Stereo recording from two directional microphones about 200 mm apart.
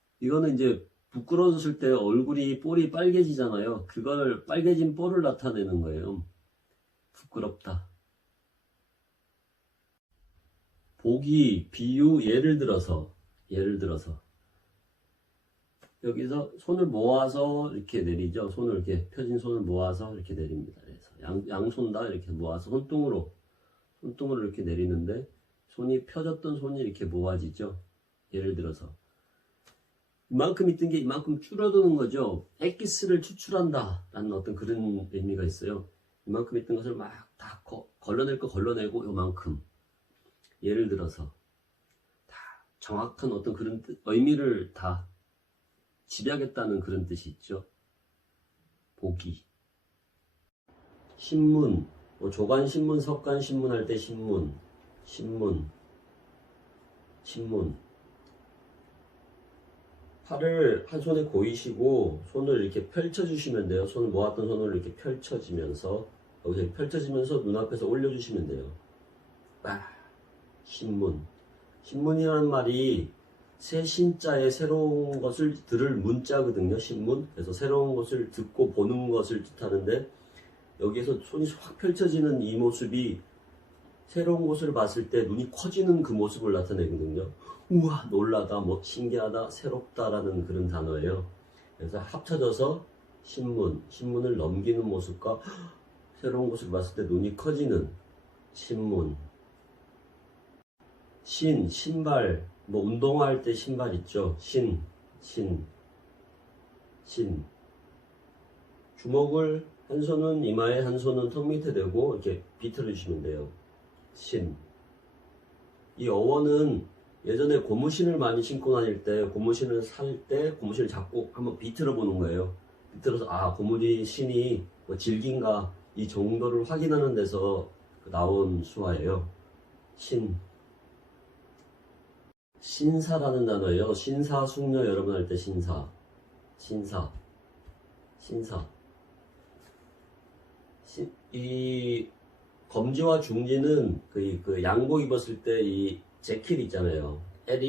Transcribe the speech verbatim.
이거는 이제 부끄러웠을 때 얼굴이 볼이 빨개지잖아요. 그걸 빨개진 볼을 나타내는 거예요. 부끄럽다. 보기, 비유, 예를 들어서 예를 들어서 여기서 손을 모아서 이렇게 내리죠. 손을 이렇게 펴진 손을 모아서 이렇게 내립니다. 그래서 양, 양손 다 이렇게 모아서 손등으로 손등으로 이렇게 내리는데 손이 펴졌던 손이 이렇게 모아지죠. 예를 들어서 이만큼 있던 게 이만큼 줄어드는 거죠. 엑기스를 추출한다 라는 어떤 그런 의미가 있어요. 이만큼 있던 것을 막 다 걸러낼 거 걸러내고 요만큼. 예를 들어서 다 정확한 어떤 그런 뜻, 의미를 다 지배하겠다는 그런 뜻이 있죠. 보기. 신문, 뭐 조간신문, 석간신문 할 때 신문, 신문, 신문. 팔을 한 손에 고이시고 손을 이렇게 펼쳐주시면 돼요. 손을 모았던 손을 이렇게 펼쳐지면서 여기서 펼쳐지면서 눈앞에서 올려주시면 돼요. 아, 신문. 신문이라는 말이 새 신자에 새로운 것을 들을 문자거든요. 신문. 그래서 새로운 것을 듣고 보는 것을 뜻하는데 여기에서 손이 확 펼쳐지는 이 모습이 새로운 것을 봤을 때 눈이 커지는 그 모습을 나타내거든요. 우와, 놀라다, 뭐 신기하다, 새롭다라는 그런 단어예요. 그래서 합쳐져서 신문, 신문을 넘기는 모습과 새로운 것을 봤을 때 눈이 커지는 신문. 신, 신발, 뭐 운동할 때 신발 있죠. 신, 신, 신. 주먹을 한 손은 이마에 한 손은 턱 밑에 대고 이렇게 비틀어 주시면 돼요. 신. 이 어원은 예전에 고무신을 많이 신고 다닐 때 고무신을 살 때 고무신을 잡고 한번 비틀어 보는 거예요. 비틀어서 아 고무리 신이 뭐 질긴가 이 정도를 확인하는 데서 나온 수화예요. 신. 신사라는 단어예요. 신사, 숙녀 여러분 할 때 신사. 신사. 신사. 신, 이 검지와 중지는 그, 그 양복 입었을 때 이 재킷 있잖아요. 에리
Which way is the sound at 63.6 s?
15° left (ahead or behind).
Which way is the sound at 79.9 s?
15° left (ahead or behind).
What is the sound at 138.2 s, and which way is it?
Speech, 15° left (ahead or behind).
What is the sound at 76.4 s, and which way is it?
Speech, centre (ahead or behind).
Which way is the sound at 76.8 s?
15° left (ahead or behind).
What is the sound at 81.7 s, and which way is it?
Speech, 15° left (ahead or behind).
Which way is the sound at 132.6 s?
15° left (ahead or behind).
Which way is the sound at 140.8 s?
15° left (ahead or behind).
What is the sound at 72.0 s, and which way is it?
Speech, 15° left (ahead or behind).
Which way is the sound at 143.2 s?
15° left (ahead or behind).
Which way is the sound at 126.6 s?
15° left (ahead or behind).